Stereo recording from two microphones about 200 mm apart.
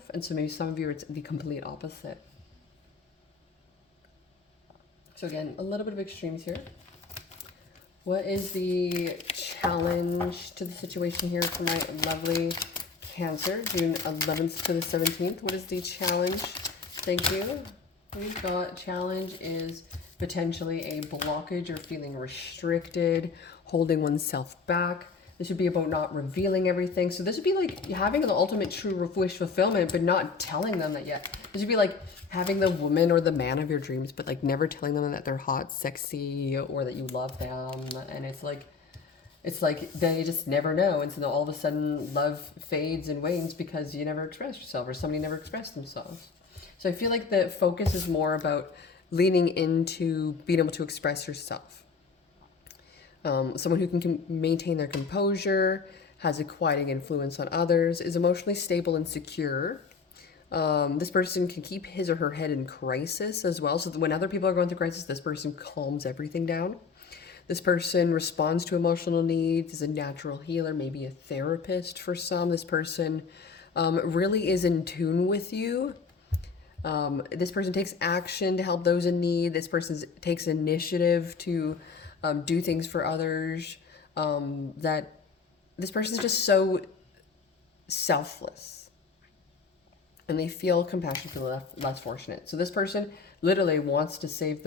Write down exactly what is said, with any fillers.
And so maybe some of you, it's the complete opposite. So again, a little bit of extremes here. What is the challenge to the situation here for my lovely Cancer? June eleventh to the seventeenth. What is the challenge? Thank you. We've got challenge is potentially a blockage or feeling restricted, holding oneself back. This would be about not revealing everything. So this would be like having the ultimate true wish fulfillment, but not telling them that yet. This would be like having the woman or the man of your dreams, but like never telling them that they're hot, sexy, or that you love them. And it's like, it's like they just never know. And so all of a sudden love fades and wanes because you never expressed yourself or somebody never expressed themselves. So I feel like the focus is more about leaning into being able to express yourself. Um, someone who can, can maintain their composure, has a quieting influence on others, is emotionally stable and secure. Um, this person can keep his or her head in crisis as well. So that when other people are going through crisis, this person calms everything down. This person responds to emotional needs, is a natural healer, maybe a therapist for some. This person um, really is in tune with you. Um, this person takes action to help those in need. This person takes initiative to um, do things for others. Um, that this person is just so selfless. And they feel compassion for the less fortunate. So this person literally wants to save the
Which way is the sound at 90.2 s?
55° left (ahead or behind).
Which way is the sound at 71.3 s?
55° left (ahead or behind).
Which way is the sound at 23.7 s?
50° left (ahead or behind).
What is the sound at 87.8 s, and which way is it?
Speech, 55° left (ahead or behind).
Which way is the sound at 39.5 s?
50° left (ahead or behind).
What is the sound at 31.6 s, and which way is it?
Speech, 55° left (ahead or behind).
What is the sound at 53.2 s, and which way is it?
Speech, 55° left (ahead or behind).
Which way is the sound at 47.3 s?
55° left (ahead or behind).